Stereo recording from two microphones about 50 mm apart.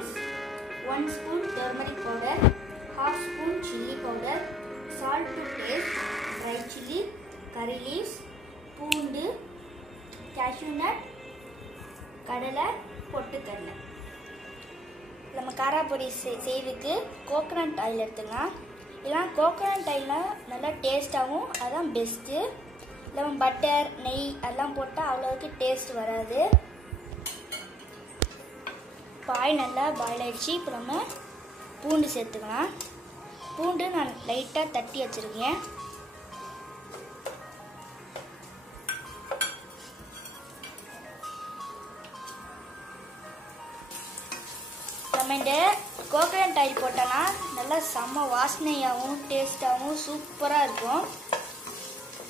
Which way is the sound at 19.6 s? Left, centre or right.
Centre.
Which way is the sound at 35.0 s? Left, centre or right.
Centre.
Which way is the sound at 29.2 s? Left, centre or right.
Centre.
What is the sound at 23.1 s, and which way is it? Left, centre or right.
Speech, left.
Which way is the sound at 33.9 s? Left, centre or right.
Centre.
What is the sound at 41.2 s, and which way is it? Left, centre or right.
Music, centre.